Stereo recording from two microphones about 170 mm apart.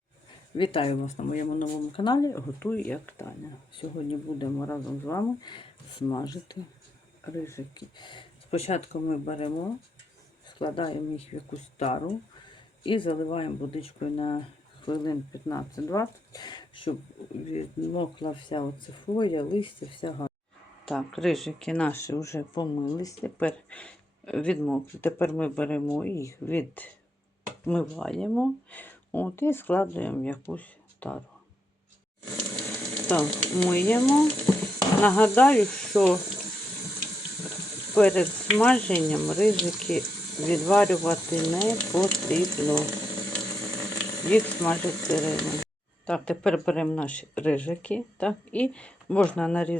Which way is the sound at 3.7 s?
30° left (ahead or behind).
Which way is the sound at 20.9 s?
5° left (ahead or behind).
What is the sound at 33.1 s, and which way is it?
Speech, 10° left (ahead or behind).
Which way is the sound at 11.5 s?
40° left (ahead or behind).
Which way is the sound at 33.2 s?
10° left (ahead or behind).